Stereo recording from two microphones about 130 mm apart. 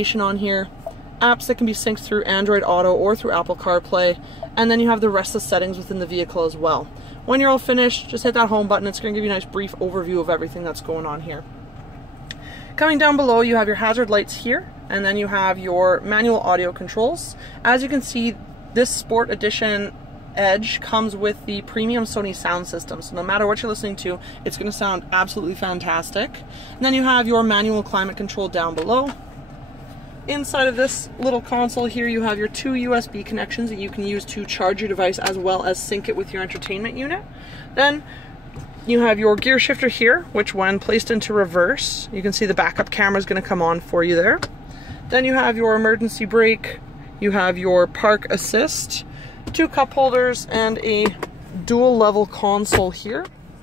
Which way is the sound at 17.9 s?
30° right (ahead or behind).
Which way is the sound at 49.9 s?
5° left (ahead or behind).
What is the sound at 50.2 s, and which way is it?
Speech, 30° left (ahead or behind).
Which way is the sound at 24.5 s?
50° right (ahead or behind).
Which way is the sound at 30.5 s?
Centre (ahead or behind).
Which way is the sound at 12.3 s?
25° right (ahead or behind).